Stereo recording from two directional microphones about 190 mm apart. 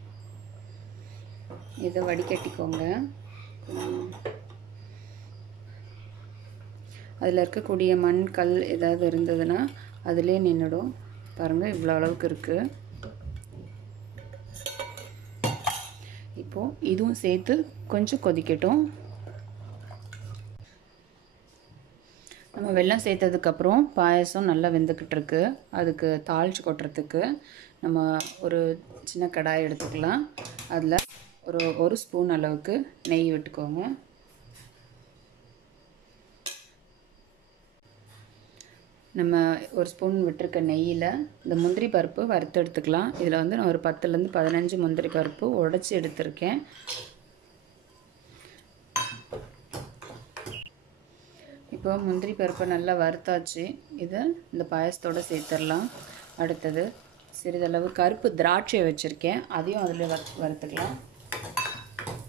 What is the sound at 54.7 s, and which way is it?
Speech, 55° right (ahead or behind).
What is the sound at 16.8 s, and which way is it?
Speech, 50° right (ahead or behind).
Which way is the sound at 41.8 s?
50° right (ahead or behind).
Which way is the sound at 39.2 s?
50° right (ahead or behind).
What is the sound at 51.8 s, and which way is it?
Speech, 50° right (ahead or behind).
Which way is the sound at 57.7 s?
55° right (ahead or behind).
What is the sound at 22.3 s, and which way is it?
Speech, 50° right (ahead or behind).